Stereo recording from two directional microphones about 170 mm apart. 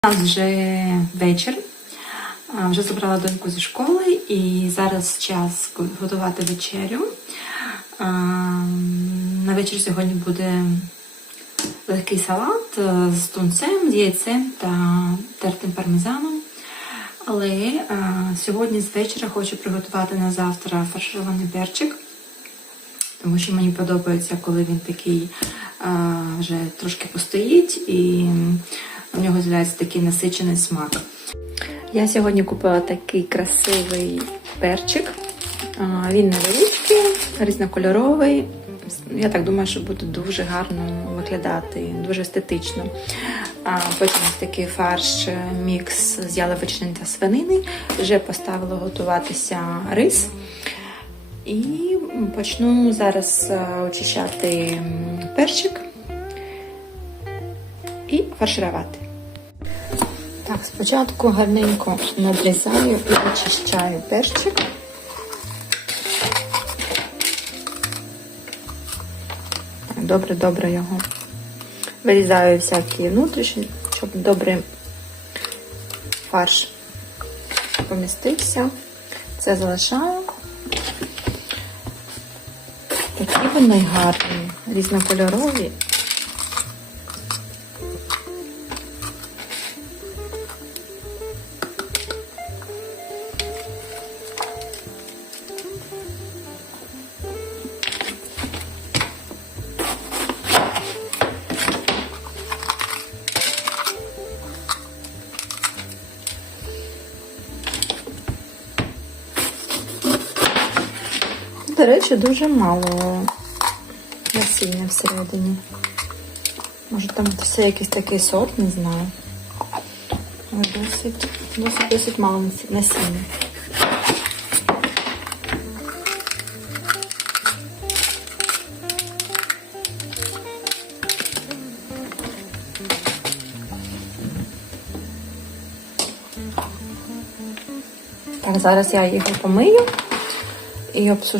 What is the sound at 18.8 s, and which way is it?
Speech, centre (ahead or behind).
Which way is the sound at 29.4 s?
Centre (ahead or behind).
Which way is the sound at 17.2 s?
Centre (ahead or behind).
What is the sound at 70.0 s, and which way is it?
Speech, 5° right (ahead or behind).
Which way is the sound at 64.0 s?
15° right (ahead or behind).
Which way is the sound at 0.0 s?
Centre (ahead or behind).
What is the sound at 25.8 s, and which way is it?
Speech, centre (ahead or behind).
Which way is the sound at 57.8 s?
Centre (ahead or behind).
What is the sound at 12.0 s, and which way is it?
Speech, centre (ahead or behind).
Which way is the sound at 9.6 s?
Centre (ahead or behind).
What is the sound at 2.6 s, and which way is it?
Speech, centre (ahead or behind).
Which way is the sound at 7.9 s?
Centre (ahead or behind).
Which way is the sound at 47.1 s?
Centre (ahead or behind).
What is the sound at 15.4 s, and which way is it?
Speech, centre (ahead or behind).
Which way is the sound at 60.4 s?
20° right (ahead or behind).